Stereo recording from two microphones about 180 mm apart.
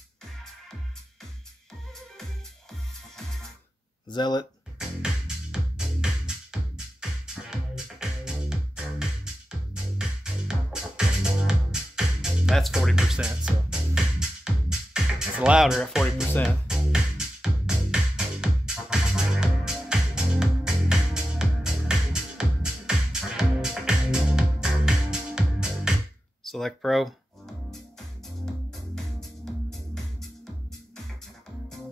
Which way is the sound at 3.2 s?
5° left (ahead or behind).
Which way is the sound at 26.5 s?
Centre (ahead or behind).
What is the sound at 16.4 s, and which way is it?
Music, 5° right (ahead or behind).